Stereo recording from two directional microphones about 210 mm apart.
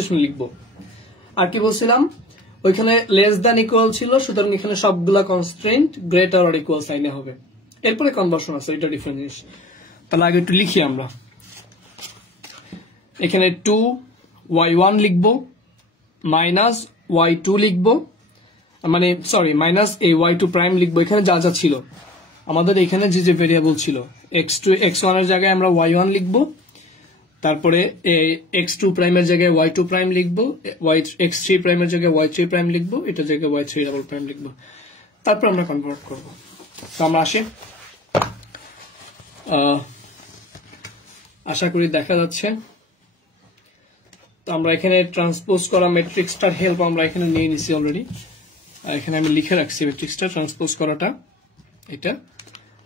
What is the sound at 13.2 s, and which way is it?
Speech, 35° left (ahead or behind).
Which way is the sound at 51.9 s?
35° left (ahead or behind).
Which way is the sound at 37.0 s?
30° left (ahead or behind).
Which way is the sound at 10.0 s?
50° left (ahead or behind).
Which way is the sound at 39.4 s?
35° left (ahead or behind).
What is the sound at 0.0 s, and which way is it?
Speech, 30° left (ahead or behind).